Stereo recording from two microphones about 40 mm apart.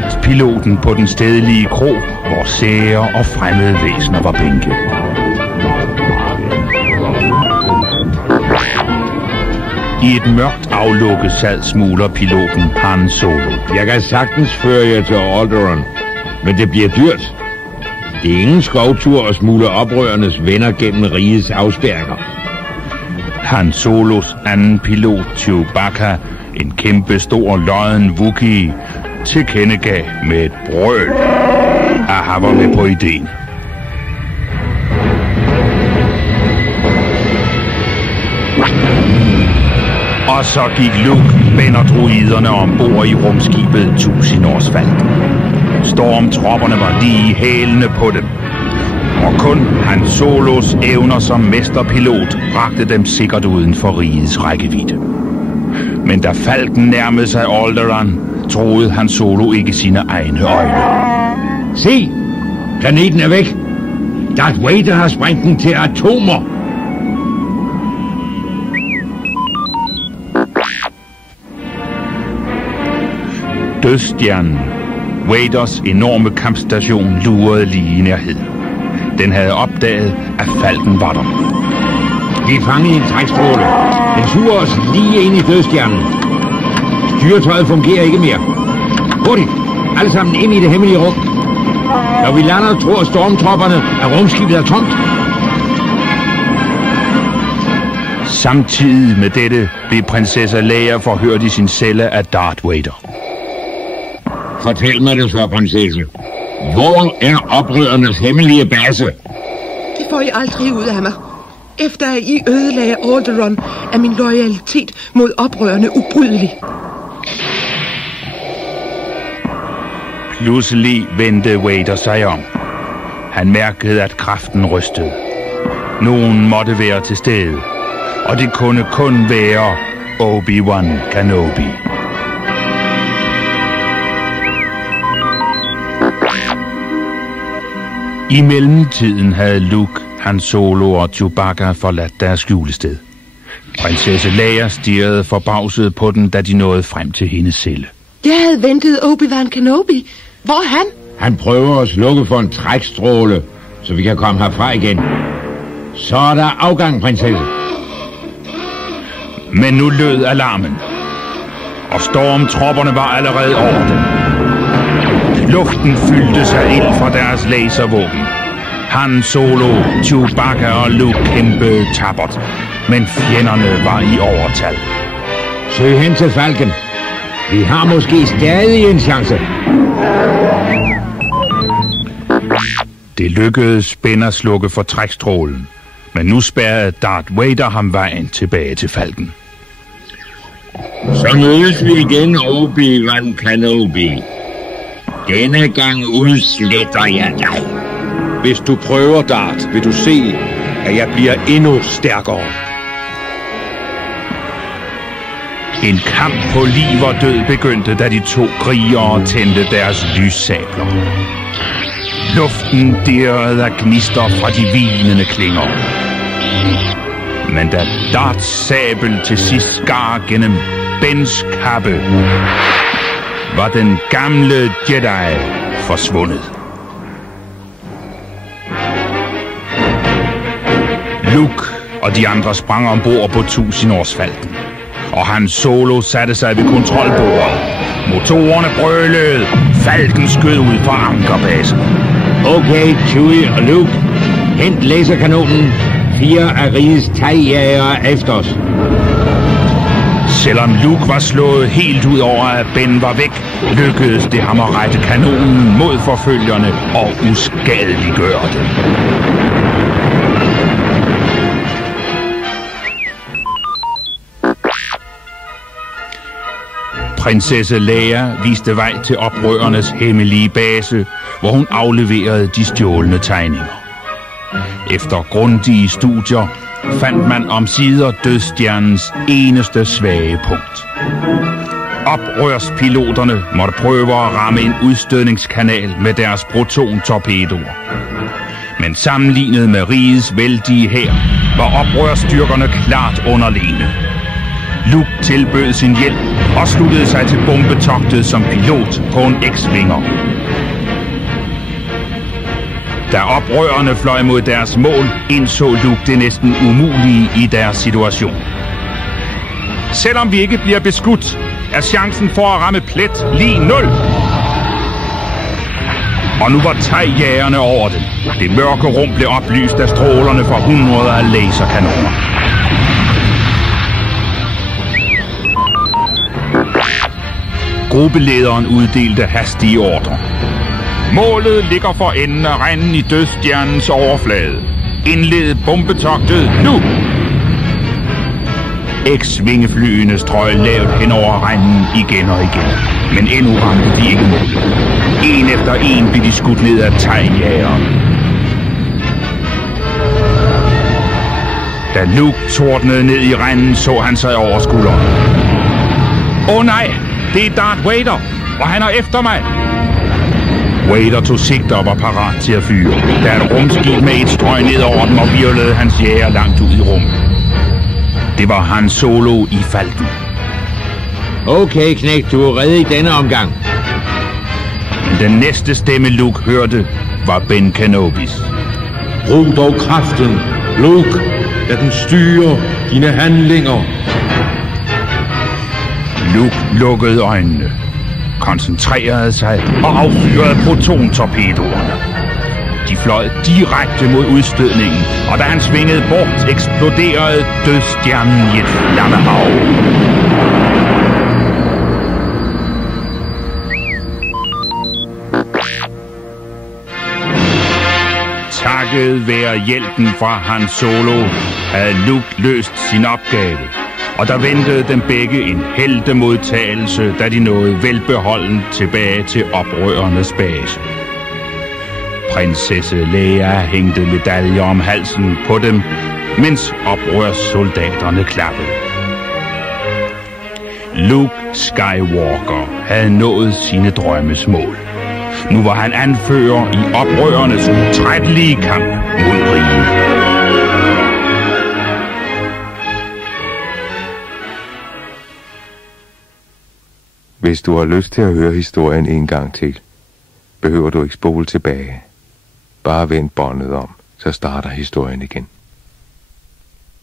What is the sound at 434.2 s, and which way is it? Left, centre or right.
Speech, left.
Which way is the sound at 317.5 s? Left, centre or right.
Left.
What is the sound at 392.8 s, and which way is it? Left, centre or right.
Speech, left.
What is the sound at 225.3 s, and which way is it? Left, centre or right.
Speech, left.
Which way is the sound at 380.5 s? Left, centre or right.
Left.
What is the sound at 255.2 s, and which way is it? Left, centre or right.
Thunder, centre.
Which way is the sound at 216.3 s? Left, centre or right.
Left.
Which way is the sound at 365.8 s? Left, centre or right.
Left.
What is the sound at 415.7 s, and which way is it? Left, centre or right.
Speech, left.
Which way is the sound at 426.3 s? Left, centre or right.
Left.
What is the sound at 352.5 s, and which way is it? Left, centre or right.
Speech, left.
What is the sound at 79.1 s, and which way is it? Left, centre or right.
Speech, left.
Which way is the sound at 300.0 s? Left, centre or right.
Left.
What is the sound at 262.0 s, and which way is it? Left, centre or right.
Music, left.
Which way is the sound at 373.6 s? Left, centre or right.
Centre.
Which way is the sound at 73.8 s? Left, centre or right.
Left.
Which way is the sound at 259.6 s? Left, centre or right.
Centre.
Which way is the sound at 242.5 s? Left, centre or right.
Left.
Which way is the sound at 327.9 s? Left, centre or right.
Left.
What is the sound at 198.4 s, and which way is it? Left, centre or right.
Speech, left.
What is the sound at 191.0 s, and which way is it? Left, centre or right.
Speech, left.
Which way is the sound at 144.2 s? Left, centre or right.
Left.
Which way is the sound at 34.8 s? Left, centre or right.
Left.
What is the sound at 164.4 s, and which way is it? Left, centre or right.
Music, left.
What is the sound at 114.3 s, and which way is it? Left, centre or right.
A man's voice, left.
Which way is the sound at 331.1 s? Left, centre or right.
Left.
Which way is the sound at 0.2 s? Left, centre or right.
Left.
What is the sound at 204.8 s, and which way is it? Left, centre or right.
Music, left.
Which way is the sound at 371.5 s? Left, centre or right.
Left.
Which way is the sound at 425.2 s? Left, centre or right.
Left.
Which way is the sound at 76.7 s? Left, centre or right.
Left.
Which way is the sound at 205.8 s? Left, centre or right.
Left.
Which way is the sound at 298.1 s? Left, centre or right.
Left.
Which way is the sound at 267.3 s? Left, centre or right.
Left.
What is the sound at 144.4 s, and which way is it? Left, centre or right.
Speech, left.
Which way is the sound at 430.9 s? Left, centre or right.
Left.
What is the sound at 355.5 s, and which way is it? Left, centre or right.
Vehicle, left.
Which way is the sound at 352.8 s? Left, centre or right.
Left.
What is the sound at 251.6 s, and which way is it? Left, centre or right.
Speech, left.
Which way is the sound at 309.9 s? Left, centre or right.
Left.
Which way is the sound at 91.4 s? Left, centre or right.
Left.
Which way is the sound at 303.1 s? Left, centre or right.
Left.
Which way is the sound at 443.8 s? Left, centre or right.
Left.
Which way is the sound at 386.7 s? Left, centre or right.
Left.